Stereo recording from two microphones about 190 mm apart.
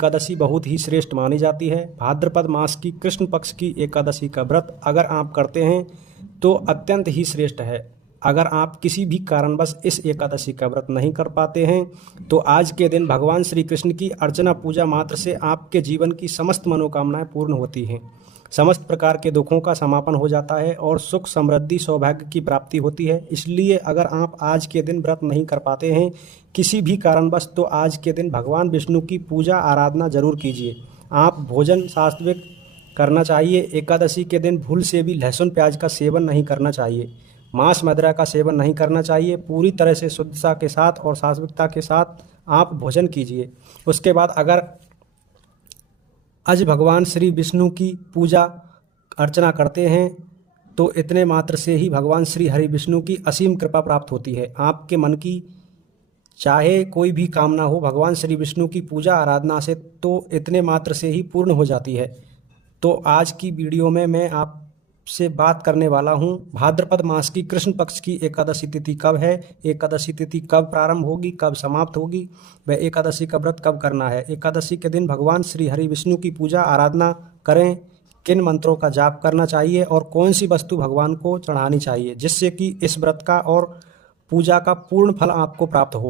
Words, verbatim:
एकादशी बहुत ही श्रेष्ठ मानी जाती है। भाद्रपद मास की कृष्ण पक्ष की एकादशी का व्रत अगर आप करते हैं तो अत्यंत ही श्रेष्ठ है। अगर आप किसी भी कारणवश इस एकादशी का व्रत नहीं कर पाते हैं तो आज के दिन भगवान श्री कृष्ण की अर्चना पूजा मात्र से आपके जीवन की समस्त मनोकामनाएं पूर्ण होती हैं, समस्त प्रकार के दुखों का समापन हो जाता है और सुख समृद्धि सौभाग्य की प्राप्ति होती है। इसलिए अगर आप आज के दिन व्रत नहीं कर पाते हैं किसी भी कारणवश तो आज के दिन भगवान विष्णु की पूजा आराधना जरूर कीजिए। आप भोजन सात्विक करना चाहिए। एकादशी के दिन भूल से भी लहसुन प्याज का सेवन नहीं करना चाहिए। मांस मदिरा का सेवन नहीं करना चाहिए। पूरी तरह से शुद्धता के साथ और सात्विकता के साथ आप भोजन कीजिए। उसके बाद अगर आज भगवान श्री विष्णु की पूजा अर्चना करते हैं तो इतने मात्र से ही भगवान श्री हरि विष्णु की असीम कृपा प्राप्त होती है। आपके मन की चाहे कोई भी कामना हो भगवान श्री विष्णु की पूजा आराधना से तो इतने मात्र से ही पूर्ण हो जाती है। तो आज की वीडियो में मैं आपसे बात करने वाला हूं भाद्रपद मास की कृष्ण पक्ष की एकादशी तिथि कब है, एकादशी तिथि कब प्रारंभ होगी, कब समाप्त होगी, वह एकादशी का व्रत कब करना है। एकादशी के दिन भगवान श्री हरि विष्णु की पूजा आराधना करें, किन मंत्रों का जाप करना चाहिए और कौन सी वस्तु भगवान को चढ़ानी चाहिए जिससे कि इस व्रत का और पूजा का पूर्ण फल आपको प्राप्त हो।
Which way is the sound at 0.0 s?
40° right (ahead or behind).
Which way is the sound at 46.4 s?
50° right (ahead or behind).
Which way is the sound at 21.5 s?
45° right (ahead or behind).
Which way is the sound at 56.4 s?
50° right (ahead or behind).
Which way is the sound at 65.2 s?
50° right (ahead or behind).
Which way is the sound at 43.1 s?
45° right (ahead or behind).